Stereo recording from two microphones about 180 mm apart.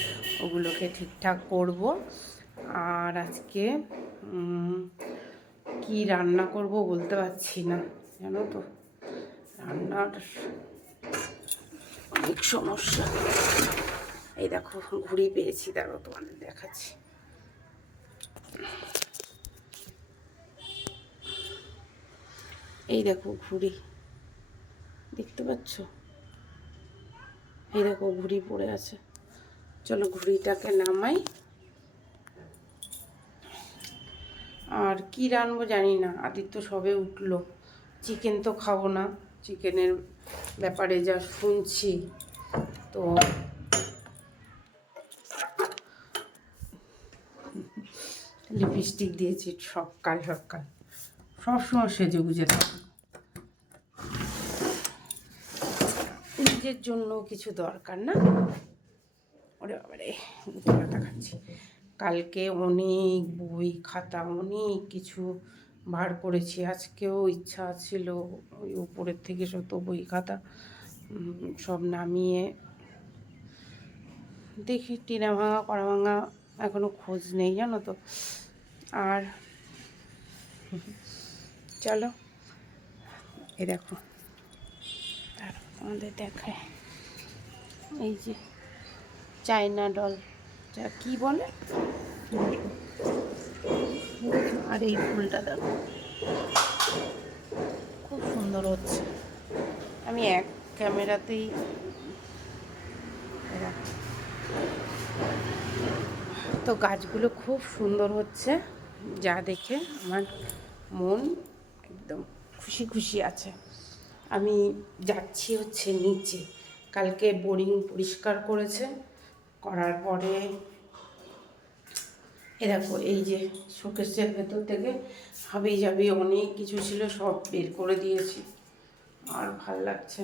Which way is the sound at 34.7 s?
Centre (ahead or behind).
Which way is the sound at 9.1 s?
10° left (ahead or behind).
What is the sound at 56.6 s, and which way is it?
Speech, 5° left (ahead or behind).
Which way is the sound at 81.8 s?
5° left (ahead or behind).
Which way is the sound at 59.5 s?
5° left (ahead or behind).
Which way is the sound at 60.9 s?
10° left (ahead or behind).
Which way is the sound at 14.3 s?
15° left (ahead or behind).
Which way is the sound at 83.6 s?
20° left (ahead or behind).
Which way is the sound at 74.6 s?
Centre (ahead or behind).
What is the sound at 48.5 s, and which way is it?
Speech, 5° left (ahead or behind).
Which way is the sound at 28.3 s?
35° left (ahead or behind).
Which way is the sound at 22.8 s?
30° left (ahead or behind).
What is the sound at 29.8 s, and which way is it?
Speech, 20° left (ahead or behind).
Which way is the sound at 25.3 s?
35° left (ahead or behind).